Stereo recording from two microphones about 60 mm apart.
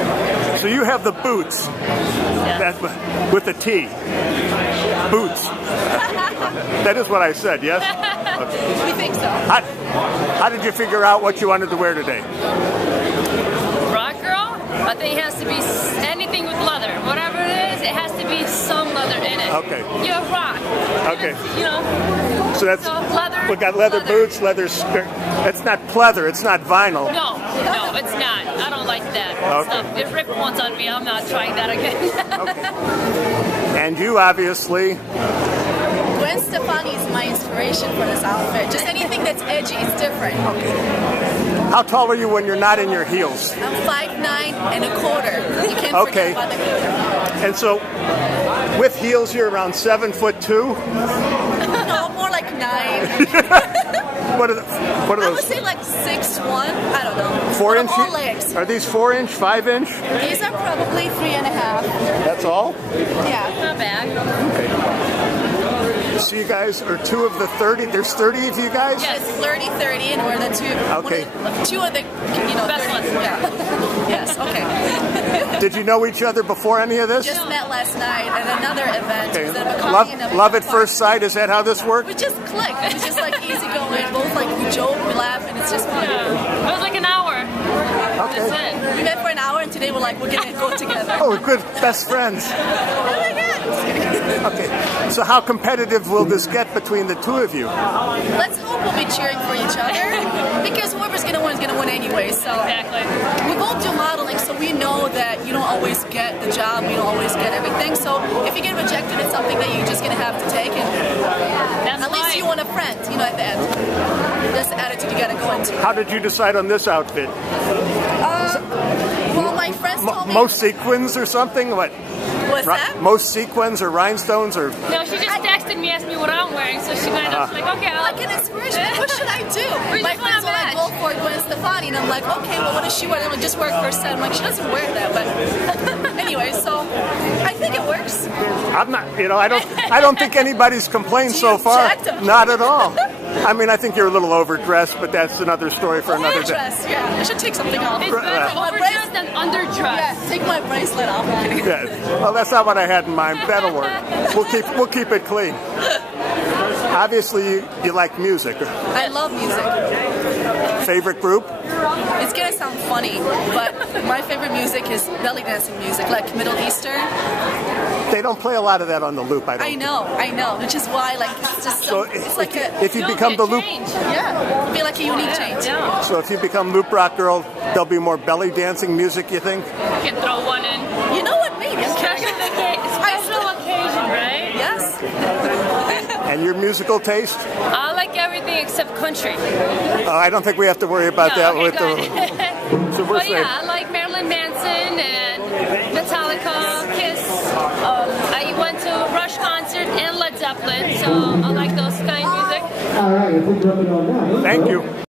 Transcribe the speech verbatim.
So you have the boots. Yeah. That's with the T. Boots. That is what I said, yes? Okay. We think so. How, how did you figure out what you wanted to wear today? Rock girl? I think it has to be anything with leather. Whatever it is, it has to be some leather in it. Okay. You're rock. Okay. You know. So that's, so leather, we got leather, leather boots, leather skirt. It's not pleather, it's not vinyl. No, no, it's not. I don't like that okay. stuff. It ripped once on me, I'm not trying that again. Okay. And you obviously... Gwen Stefani is my inspiration for this outfit. Just anything that's edgy, it's different. Okay. How tall are you when you're not in your heels? I'm five nine and a quarter. You can't okay. forget about the heels. And so, with heels, you're around seven foot two? No, more like nine. What are, the, what are those? I would say like six one. I don't know. Four inch? All legs. Are these four inch, five inch? These are probably three and a half. That's all? Yeah. Not bad. Okay. So you guys are two of the thirty. There's thirty of you guys? Yes, thirty, thirty, and we're the two. Okay. Of the, two of the, you know, best ones. Yeah. Yes. Okay. Did you know each other before any of this? Just met last night at another event. Okay. Love, love at first sight. Is that how this worked? We just clicked. It's just like easy going. Both like we joke, we laugh, and it's just fun. Yeah. It was like an hour. Okay. That's it. We met for an hour, and today we're like we're gonna go together. Oh, we're good best friends. Oh my God. Okay. So how competitive will this get between the two of you? Let's hope we'll be cheering for each other, because whoever's going to win is going to win anyway. So exactly. We both do modeling, so we know that you don't always get the job, we don't always get everything. So if you get rejected, it's something that you're just going to have to take, and That's at least right. you want a friend, you know, at the end. That's the attitude you got to go into. How did you decide on this outfit? Uh, well, my friends told me... Most sequins or something? What? What's that? Most sequins or rhinestones or... No, she just texted me, asked me what I'm wearing, so she kind of uh, like, okay, I'll... Like an inspiration, what should I do? My friends are like, go for Gwen Stefani, and I'm like, okay, well, what does she wear? I'm like, just wear her set. I'm like, she doesn't wear that, but... Anyway, so, I think it works. I'm not, you know, I don't, I don't think anybody's complained so far. Not at all. I mean, I think you're a little overdressed, but that's another story for another day. Overdressed, yeah. I should take something off. It's better uh, overdressed than underdressed. Yeah, take my bracelet off. Yeah. Well, that's not what I had in mind, but that'll work. We'll keep, we'll keep it clean. Obviously, you, you like music. I love music. Favorite group? It's gonna sound funny, but my favorite music is belly dancing music, like Middle Eastern. They don't play a lot of that on the loop, I don't I know, think. I know, which is why, like, it's just so, so it's if, like a... If you become the loop... Yeah, it'll be like a unique change. Yeah. So if you become Loop Rock Girl, there'll be more belly dancing music, you think? You can throw one in. You know what, maybe. Special, special occasion, right? Yes. And your musical taste? I like everything except country. Uh, I don't think we have to worry about no, that. Okay, with the, so we're well, yeah, I like Marilyn Manson and Metallica, Kiss. Um, I went to Rush concert and Led Zeppelin, so I like those kind of music. All right, I think we're up and on now. Thank you.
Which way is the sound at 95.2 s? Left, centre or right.
Right.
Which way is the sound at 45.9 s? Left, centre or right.
Right.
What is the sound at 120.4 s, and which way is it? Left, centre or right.
Speech, right.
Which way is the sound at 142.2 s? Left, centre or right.
Right.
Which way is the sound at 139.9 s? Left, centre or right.
Right.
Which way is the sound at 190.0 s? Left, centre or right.
Right.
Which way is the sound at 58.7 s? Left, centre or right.
Centre.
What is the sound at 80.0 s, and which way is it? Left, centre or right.
Speech, right.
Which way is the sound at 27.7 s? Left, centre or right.
Centre.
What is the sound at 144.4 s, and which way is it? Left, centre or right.
Speech, right.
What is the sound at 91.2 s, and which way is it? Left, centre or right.
Speech, right.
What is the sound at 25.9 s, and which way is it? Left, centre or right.
A man's voice, right.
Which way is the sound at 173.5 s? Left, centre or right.
Centre.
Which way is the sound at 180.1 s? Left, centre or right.
Centre.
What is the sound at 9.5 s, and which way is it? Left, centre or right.
Speech, right.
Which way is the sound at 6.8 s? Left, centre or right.
Right.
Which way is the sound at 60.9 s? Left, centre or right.
Centre.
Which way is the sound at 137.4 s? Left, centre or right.
Centre.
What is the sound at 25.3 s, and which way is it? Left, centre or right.
Speech, right.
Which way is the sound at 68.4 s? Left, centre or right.
Right.